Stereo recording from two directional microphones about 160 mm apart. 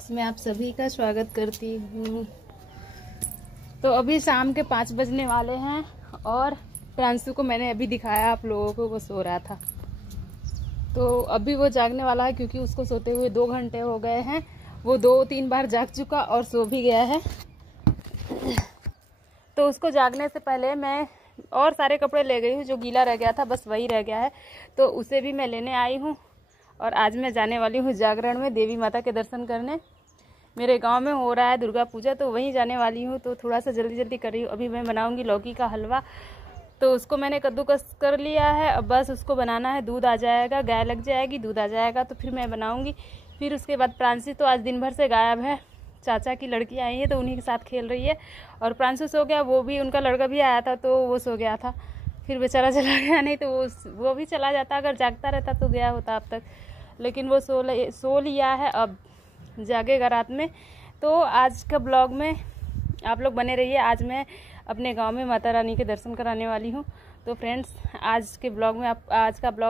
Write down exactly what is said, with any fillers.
मैं आप सभी का स्वागत करती हूँ। तो अभी शाम के पाँच बजने वाले हैं और प्रांशु को मैंने अभी दिखाया आप लोगों को, वो सो रहा था। तो अभी वो जागने वाला है क्योंकि उसको सोते हुए दो घंटे हो गए हैं। वो दो तीन बार जाग चुका और सो भी गया है। तो उसको जागने से पहले मैं और सारे कपड़े ले गई हूँ, जो गीला रह गया था बस वही रह गया है, तो उसे भी मैं लेने आई हूँ। और आज मैं जाने वाली हूँ जागरण में देवी माता के दर्शन करने। मेरे गांव में हो रहा है दुर्गा पूजा, तो वहीं जाने वाली हूँ। तो थोड़ा सा जल्दी जल्दी कर रही हूँ। अभी मैं बनाऊँगी लौकी का हलवा, तो उसको मैंने कद्दूकस कर लिया है। अब बस उसको बनाना है। दूध आ जाएगा, गाय लग जाएगी, दूध आ जाएगा तो फिर मैं बनाऊँगी। फिर उसके बाद प्रांशु तो आज दिन भर से गायब है। चाचा की लड़की आई है तो उन्हीं के साथ खेल रही है। और प्रांशु सो गया, वो भी, उनका लड़का भी आया था तो वो सो गया था। फिर बेचारा चला गया, नहीं तो वो वो भी चला जाता, अगर जागता रहता तो गया होता अब तक। लेकिन वो सो सो लिया है, अब जागेगा रात में। तो आज का ब्लॉग में आप लोग बने रहिए। आज मैं अपने गांव में माता रानी के दर्शन कराने वाली हूं। तो फ्रेंड्स, आज के ब्लॉग में आप आज का ब्लॉग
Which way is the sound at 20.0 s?
5° left (ahead or behind).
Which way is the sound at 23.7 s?
5° left (ahead or behind).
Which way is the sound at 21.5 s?
10° right (ahead or behind).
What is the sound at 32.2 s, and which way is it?
Speech, 5° left (ahead or behind).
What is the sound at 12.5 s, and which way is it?
A woman's voice, 40° left (ahead or behind).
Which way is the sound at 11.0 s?
25° left (ahead or behind).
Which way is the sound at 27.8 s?
15° left (ahead or behind).